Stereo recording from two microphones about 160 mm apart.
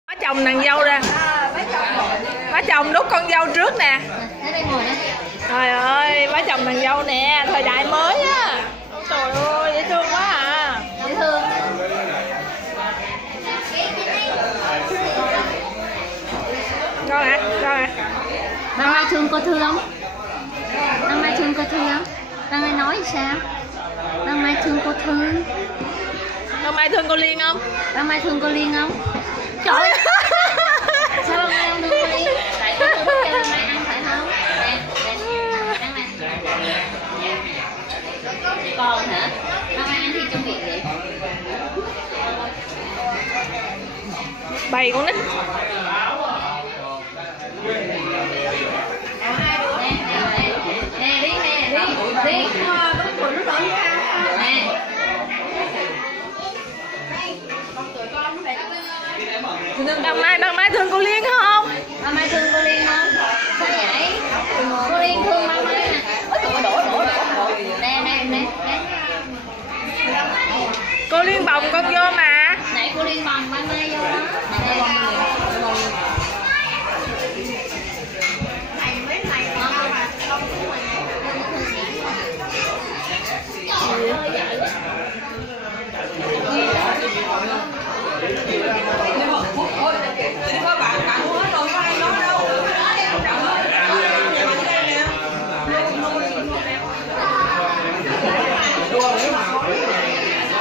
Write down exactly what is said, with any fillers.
Má chồng nàng dâu ra. Má chồng đút con dâu trước nè. Trời ơi, má chồng nàng dâu nè, thời đại mới á. Trời ơi, dễ thương quá à. Dễ thương. Ngon hả? Ngon hả? Năm nay thương cô Thư không? Năm nay thương cô Thư không? Năm nay nói sao? Năm nay thương cô Thư. Năm nay thương cô Liên không? Năm nay thương cô Liên không? Trời ơi. Sao năm nay không thương cô Liên? Tại cô Thư kêu năm nay ăn phải không? Nè, nè, ăn nè. Con hả? Năm nay ăn thì trong miệng vậy? Bày con nít. Nè đi nè đi đi nè. Năm nay năm nay thương cô Liên không? Năm nay thương cô Liên không? Sao vậy? Cô Liên thương năm nay nè. Ôi trời, đổ đổ đổ. Nè nè nè nè. Cô Liên bồng con vô mà. Nãy cô Liên bồng năm nay vô đó.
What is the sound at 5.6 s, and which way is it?
A woman's voice, centre (ahead or behind).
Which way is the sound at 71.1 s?
5° right (ahead or behind).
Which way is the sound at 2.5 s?
Centre (ahead or behind).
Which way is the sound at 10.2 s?
5° right (ahead or behind).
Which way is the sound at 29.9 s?
20° left (ahead or behind).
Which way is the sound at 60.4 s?
5° left (ahead or behind).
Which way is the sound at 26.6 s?
35° left (ahead or behind).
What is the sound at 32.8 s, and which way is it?
Chatter, centre (ahead or behind).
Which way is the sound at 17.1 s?
Centre (ahead or behind).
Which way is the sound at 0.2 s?
Centre (ahead or behind).